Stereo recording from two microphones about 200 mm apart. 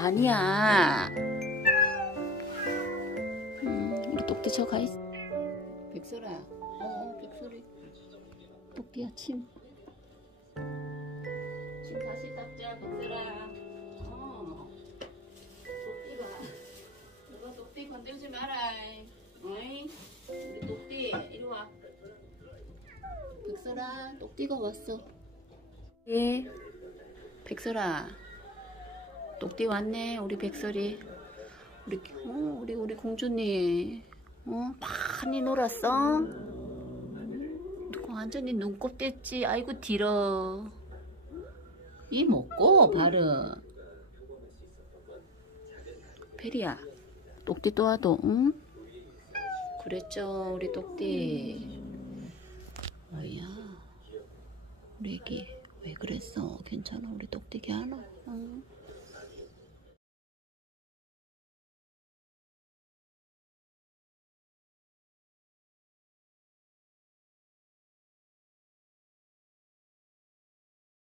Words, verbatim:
아니야. 음, 우리 똑띠 저 가있어. 백설아야. 어, 백설이. 똑띠야, 침. 침 다시 닦자, 백설아. 어. 똑띠가. 너가 똑띠 건들지 마라. 어이? 우리 똑띠, 이리 와. 백설아, 똑띠가 왔어. 예. 백설아. 똑띠 왔네, 우리 백설이. 우리, 어, 우리, 우리 공주님. 어, 많이 놀았어? 완전히 눈곱 뗐지. 아이고, 뒤러. 이 먹고, 발은. 페리야, 똑띠 또 와도, 응? 그랬죠, 우리 똑띠. 뭐야, 우리 애기, 왜 그랬어? 괜찮아, 우리 똑띠 괜찮아? 응?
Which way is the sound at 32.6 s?
Centre (ahead or behind).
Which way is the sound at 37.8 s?
5° left (ahead or behind).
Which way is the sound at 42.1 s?
25° right (ahead or behind).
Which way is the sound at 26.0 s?
10° left (ahead or behind).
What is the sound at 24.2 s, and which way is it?
A woman's voice, 45° right (ahead or behind).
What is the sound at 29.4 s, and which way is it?
A woman's voice, 5° left (ahead or behind).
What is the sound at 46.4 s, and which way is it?
Speech, 5° left (ahead or behind).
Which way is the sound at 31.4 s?
Centre (ahead or behind).